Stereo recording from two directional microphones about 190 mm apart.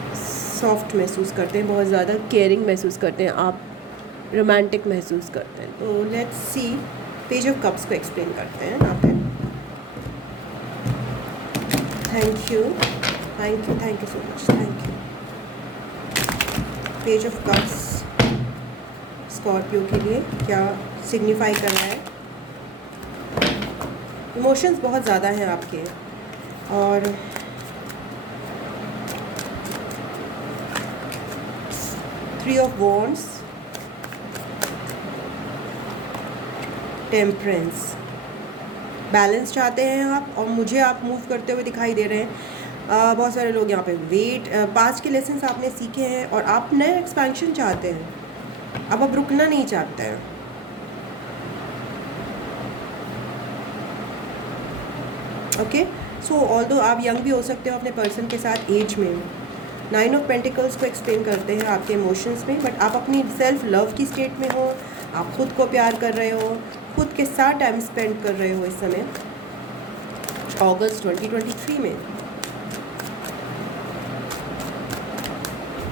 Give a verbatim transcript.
Soft महसूस करते हैं, बहुत ज़्यादा केयरिंग महसूस करते हैं, आप रोमांटिक महसूस करते हैं। तो let's see, page of cups को एक्सप्लेन करते हैं यहाँ पे। Thank you thank you thank you so much, thank you. Page of cups Scorpio के लिए क्या सिग्निफाई कर रहा है? इमोशंस बहुत ज़्यादा हैं आपके, और three of wands, temperance, balance चाहते हैं आप, और मुझे आप मूव करते हुए दिखाई दे रहे हैं। आ, बहुत सारे लोग यहाँ पे वेट, पास्ट के लेसन्स आपने सीखे हैं और आप नए एक्सपेंशन चाहते हैं, अब अब रुकना नहीं चाहते हैं। ओके, सो ऑल्दो आप यंग भी हो सकते हो अपने पर्सन के साथ एज में। नाइन ऑफ पेंटिकल्स को एक्सप्लेन करते हैं आपके इमोशंस में, बट आप अपनी सेल्फ लव की स्टेट में हो, आप खुद को प्यार कर रहे हो, खुद के साथ टाइम स्पेंड कर रहे हो इस समय अगस्त ट्वेंटी ट्वेंटी थ्री में।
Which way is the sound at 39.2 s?
55° right (ahead or behind).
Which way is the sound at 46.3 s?
55° right (ahead or behind).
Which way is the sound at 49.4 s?
55° right (ahead or behind).